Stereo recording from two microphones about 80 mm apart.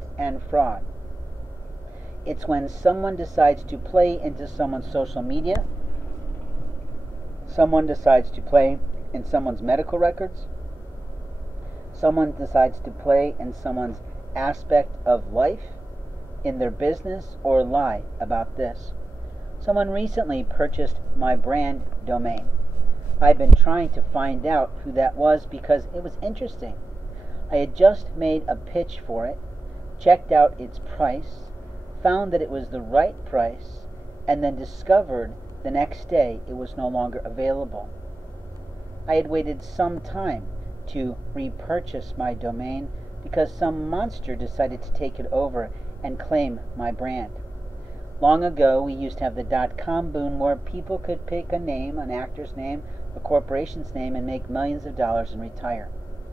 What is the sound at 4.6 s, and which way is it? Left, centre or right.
Speech, centre.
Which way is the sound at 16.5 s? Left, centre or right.
Right.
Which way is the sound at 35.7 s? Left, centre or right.
Centre.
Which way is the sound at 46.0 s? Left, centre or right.
Centre.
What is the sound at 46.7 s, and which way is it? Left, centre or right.
Speech, right.